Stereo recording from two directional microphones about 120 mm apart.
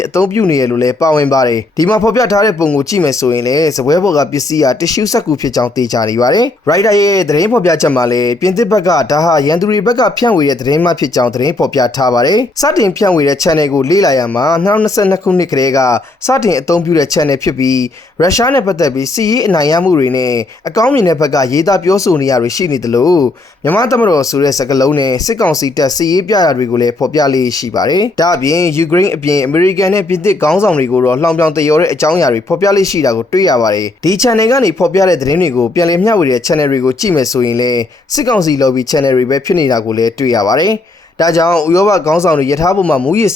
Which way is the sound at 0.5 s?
25° left (ahead or behind).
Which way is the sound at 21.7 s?
25° left (ahead or behind).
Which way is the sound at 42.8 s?
10° left (ahead or behind).